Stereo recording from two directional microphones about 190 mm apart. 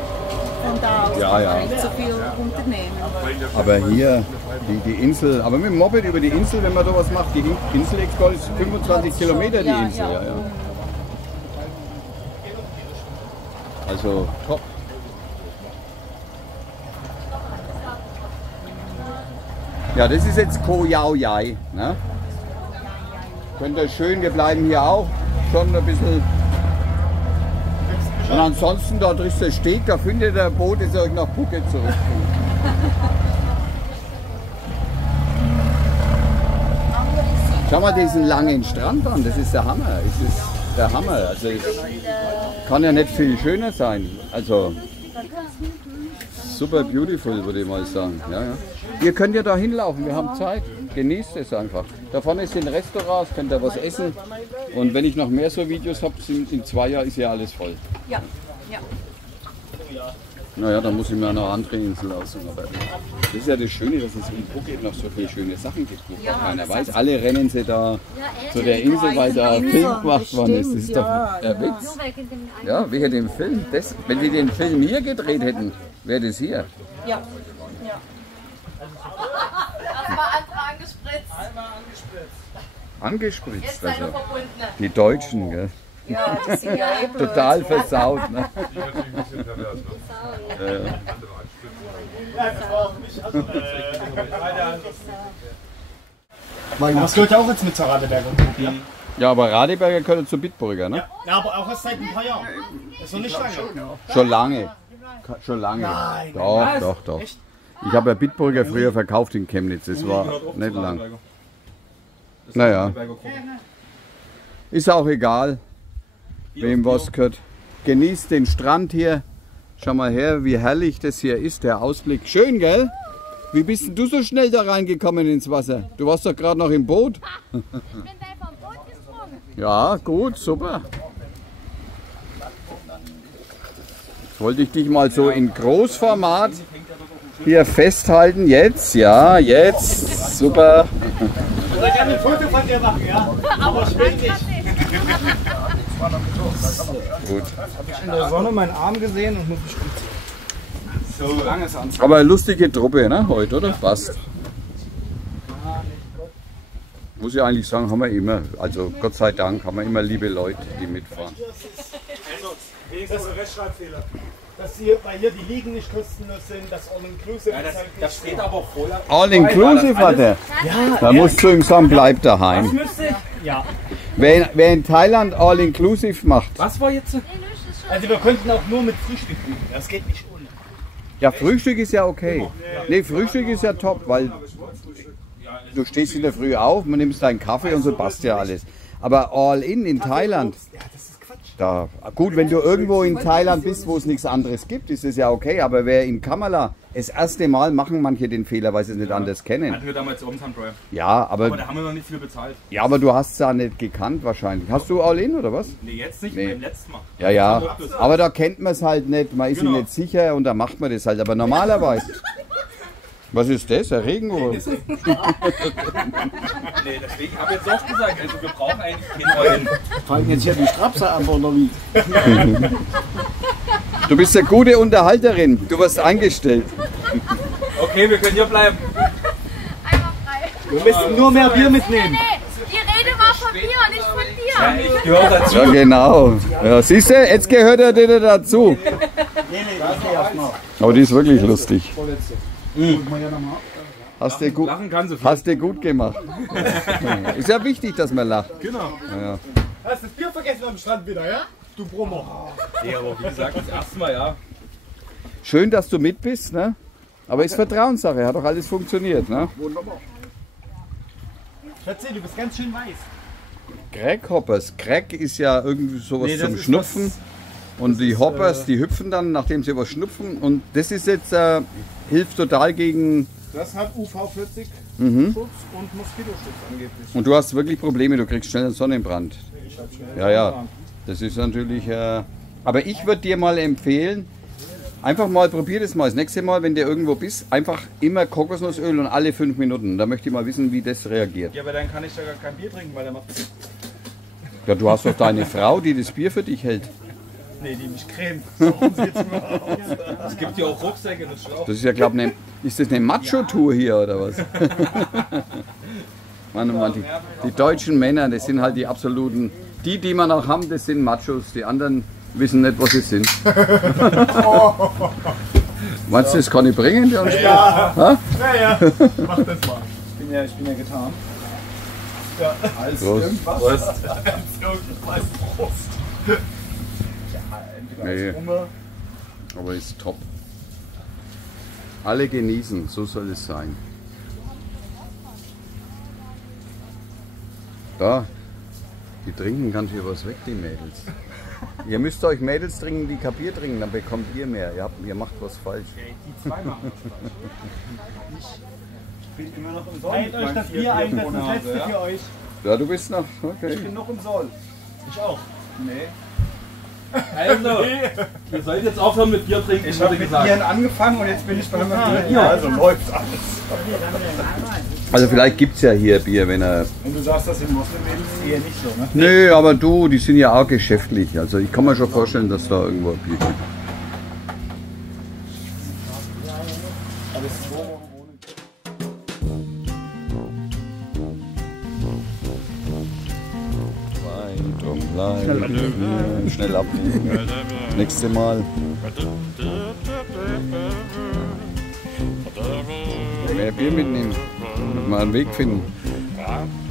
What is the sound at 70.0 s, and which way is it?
Speech, 35° left (ahead or behind).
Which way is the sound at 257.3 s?
15° left (ahead or behind).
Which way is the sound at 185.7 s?
15° left (ahead or behind).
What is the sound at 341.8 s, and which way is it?
Speech, 15° left (ahead or behind).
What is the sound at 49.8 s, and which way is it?
Speech, centre (ahead or behind).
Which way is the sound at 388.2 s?
10° left (ahead or behind).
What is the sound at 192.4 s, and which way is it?
Speech, 15° left (ahead or behind).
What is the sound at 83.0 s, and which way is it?
Speech, 10° left (ahead or behind).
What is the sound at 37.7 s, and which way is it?
Speech, 25° left (ahead or behind).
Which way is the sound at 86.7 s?
10° left (ahead or behind).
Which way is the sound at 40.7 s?
30° left (ahead or behind).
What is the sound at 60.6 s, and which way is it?
Speech, 25° left (ahead or behind).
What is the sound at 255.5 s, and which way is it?
Speech, 5° left (ahead or behind).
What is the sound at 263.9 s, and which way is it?
Speech, 5° right (ahead or behind).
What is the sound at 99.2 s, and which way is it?
Speech, 5° right (ahead or behind).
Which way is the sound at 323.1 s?
20° left (ahead or behind).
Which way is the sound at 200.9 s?
5° right (ahead or behind).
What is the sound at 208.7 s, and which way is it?
Speech, 15° left (ahead or behind).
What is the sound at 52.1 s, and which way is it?
Speech, 20° left (ahead or behind).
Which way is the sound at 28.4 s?
25° left (ahead or behind).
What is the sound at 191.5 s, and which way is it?
Speech, centre (ahead or behind).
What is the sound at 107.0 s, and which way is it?
Speech, centre (ahead or behind).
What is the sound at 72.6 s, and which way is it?
Speech, 20° left (ahead or behind).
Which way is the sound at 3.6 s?
50° left (ahead or behind).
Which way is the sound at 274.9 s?
Centre (ahead or behind).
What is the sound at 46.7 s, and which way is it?
Speech, 25° left (ahead or behind).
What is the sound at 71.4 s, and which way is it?
Speech, 30° left (ahead or behind).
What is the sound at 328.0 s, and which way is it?
Speech, 10° left (ahead or behind).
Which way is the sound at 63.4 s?
30° left (ahead or behind).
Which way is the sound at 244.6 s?
15° left (ahead or behind).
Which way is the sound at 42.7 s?
25° left (ahead or behind).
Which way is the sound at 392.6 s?
Centre (ahead or behind).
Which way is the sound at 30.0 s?
5° left (ahead or behind).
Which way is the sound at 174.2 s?
5° left (ahead or behind).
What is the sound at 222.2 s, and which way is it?
Speech, centre (ahead or behind).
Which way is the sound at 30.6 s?
20° left (ahead or behind).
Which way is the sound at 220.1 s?
30° right (ahead or behind).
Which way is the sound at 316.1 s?
15° left (ahead or behind).